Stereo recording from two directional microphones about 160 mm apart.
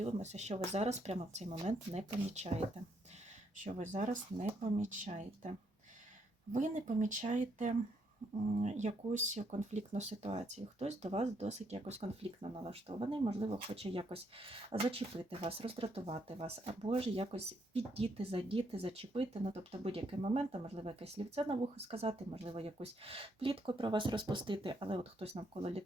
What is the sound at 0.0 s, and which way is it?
Speech, 45° right (ahead or behind).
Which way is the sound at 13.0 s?
35° right (ahead or behind).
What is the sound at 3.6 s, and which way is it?
Speech, 50° right (ahead or behind).